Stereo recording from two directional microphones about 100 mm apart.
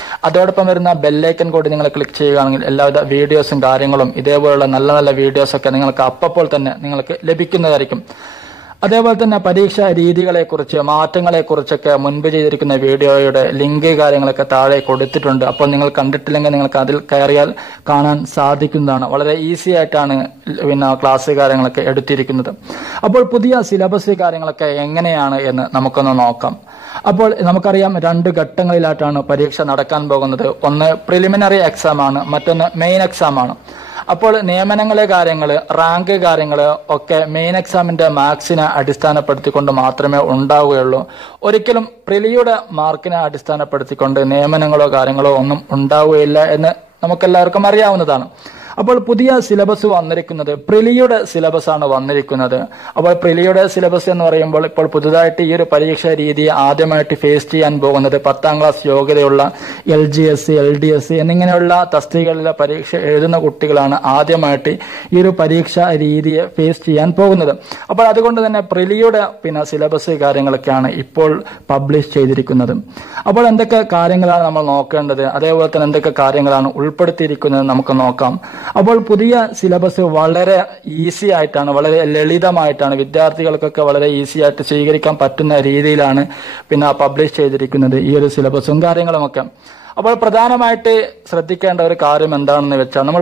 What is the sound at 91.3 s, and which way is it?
A man's voice, 35° right (ahead or behind).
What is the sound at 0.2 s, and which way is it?
A man's voice, 40° right (ahead or behind).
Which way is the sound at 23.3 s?
35° right (ahead or behind).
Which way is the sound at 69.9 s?
30° right (ahead or behind).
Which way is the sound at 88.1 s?
40° right (ahead or behind).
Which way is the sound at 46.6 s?
35° right (ahead or behind).